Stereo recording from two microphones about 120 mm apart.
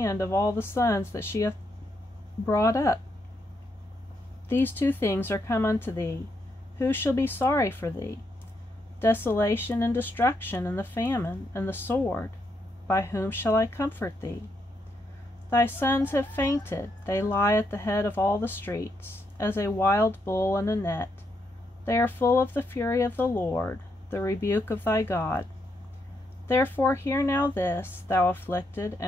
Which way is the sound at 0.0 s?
25° left (ahead or behind).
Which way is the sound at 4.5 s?
20° left (ahead or behind).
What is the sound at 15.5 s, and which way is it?
Speech, 20° left (ahead or behind).